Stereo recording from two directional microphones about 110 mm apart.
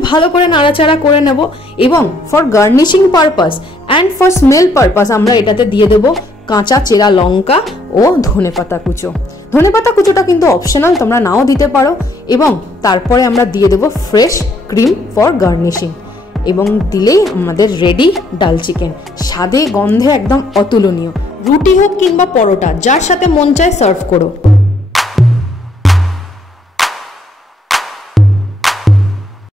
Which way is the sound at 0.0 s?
50° left (ahead or behind).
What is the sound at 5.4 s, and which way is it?
A woman's voice, 45° left (ahead or behind).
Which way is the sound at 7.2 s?
60° left (ahead or behind).